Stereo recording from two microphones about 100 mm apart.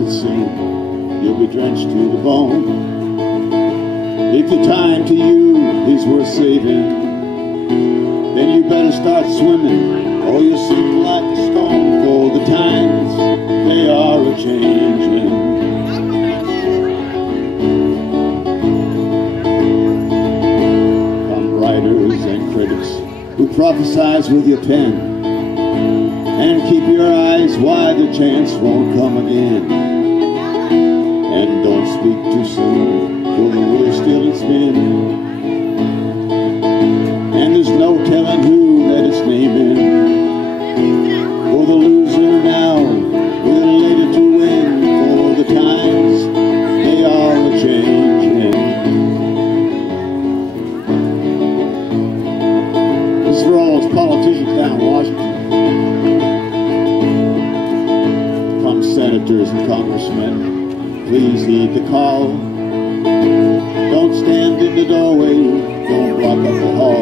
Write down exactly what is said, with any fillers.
Sing, you'll be drenched to the bone. If your time to you is worth saving, then you better start swimming, or you'll sink like a stone. For the times, they are a-changing. Come writers and critics who prophesize with your pen, and keep your eyes wide, the chance won't come again. And don't speak too soon, for the wheel's still in spin, and there's no telling who that it's naming. For the loser now will later to win. For the times, they are a-changing. This is for all those politicians down in Washington. Come senators and congressmen, please heed the call. Don't stand in the doorway, don't block up the hall.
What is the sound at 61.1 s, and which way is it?
Music, 50° right (ahead or behind).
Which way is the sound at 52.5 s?
50° right (ahead or behind).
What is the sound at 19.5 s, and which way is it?
Music, 55° right (ahead or behind).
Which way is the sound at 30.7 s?
55° right (ahead or behind).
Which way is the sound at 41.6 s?
50° right (ahead or behind).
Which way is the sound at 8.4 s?
55° right (ahead or behind).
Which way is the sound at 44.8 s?
50° right (ahead or behind).